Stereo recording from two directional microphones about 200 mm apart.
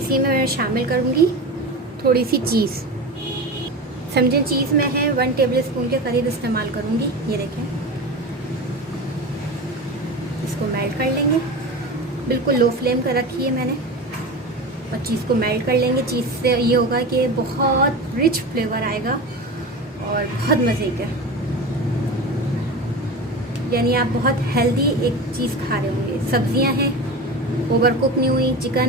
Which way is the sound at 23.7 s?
50° right (ahead or behind).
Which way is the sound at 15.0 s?
50° right (ahead or behind).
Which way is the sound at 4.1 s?
50° right (ahead or behind).